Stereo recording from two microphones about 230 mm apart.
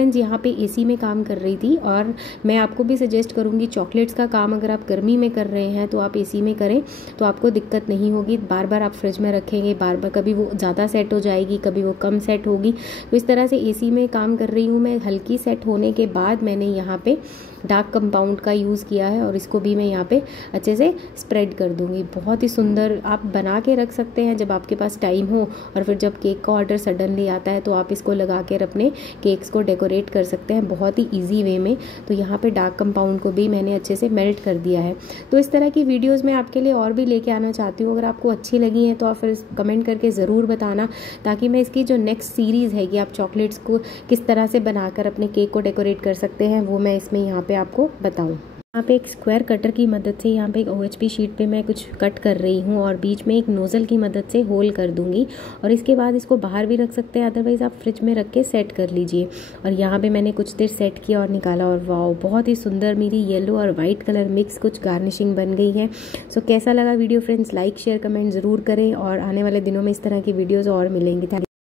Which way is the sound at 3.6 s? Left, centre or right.
Right.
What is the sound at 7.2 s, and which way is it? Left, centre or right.
A woman's voice, right.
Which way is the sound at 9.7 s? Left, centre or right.
Right.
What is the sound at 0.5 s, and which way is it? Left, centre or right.
A woman's voice, right.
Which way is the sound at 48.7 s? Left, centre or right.
Centre.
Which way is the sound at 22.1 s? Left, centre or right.
Right.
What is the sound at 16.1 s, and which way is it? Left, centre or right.
A woman's voice, right.